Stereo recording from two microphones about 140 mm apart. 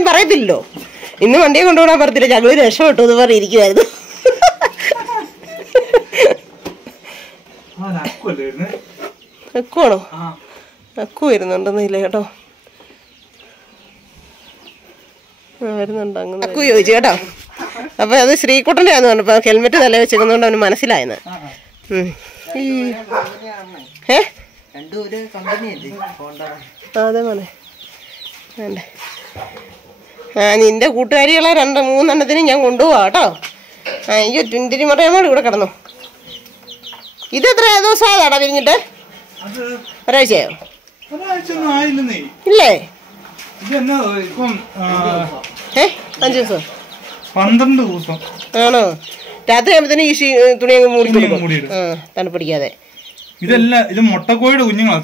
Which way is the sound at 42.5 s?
5° left (ahead or behind).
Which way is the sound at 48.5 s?
10° left (ahead or behind).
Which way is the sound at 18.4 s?
10° left (ahead or behind).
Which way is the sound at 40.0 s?
10° left (ahead or behind).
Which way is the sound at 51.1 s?
5° right (ahead or behind).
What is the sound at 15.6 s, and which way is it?
Speech, 5° left (ahead or behind).